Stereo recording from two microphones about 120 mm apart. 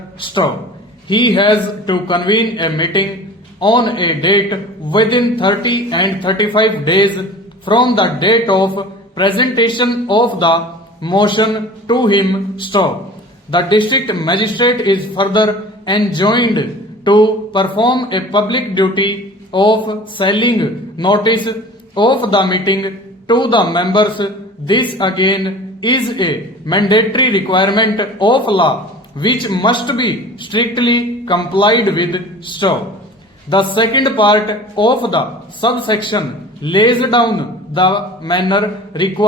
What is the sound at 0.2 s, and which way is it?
Speech, 45° left (ahead or behind).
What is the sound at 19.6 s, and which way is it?
A man's voice, 40° left (ahead or behind).